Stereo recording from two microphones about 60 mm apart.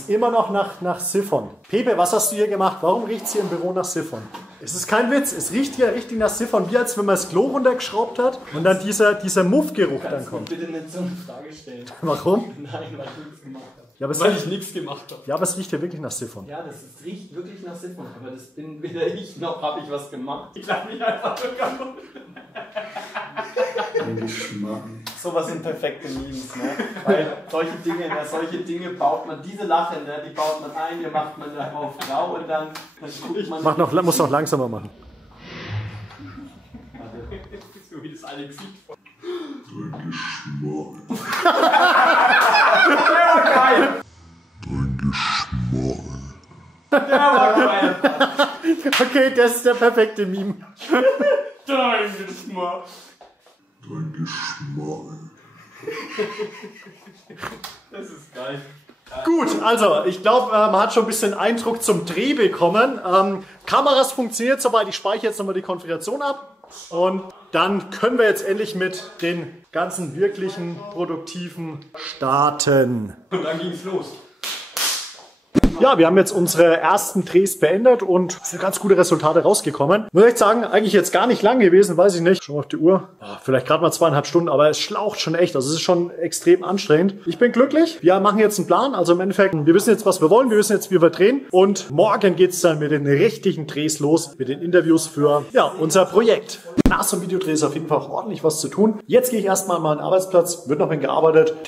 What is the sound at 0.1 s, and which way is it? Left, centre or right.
Speech, centre.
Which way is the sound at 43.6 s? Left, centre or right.
Centre.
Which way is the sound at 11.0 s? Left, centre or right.
Centre.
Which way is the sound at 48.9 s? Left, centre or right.
Centre.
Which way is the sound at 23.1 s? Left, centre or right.
Centre.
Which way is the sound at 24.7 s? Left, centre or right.
Centre.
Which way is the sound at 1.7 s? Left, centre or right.
Centre.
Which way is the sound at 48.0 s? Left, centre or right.
Centre.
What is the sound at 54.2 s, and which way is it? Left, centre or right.
Speech, right.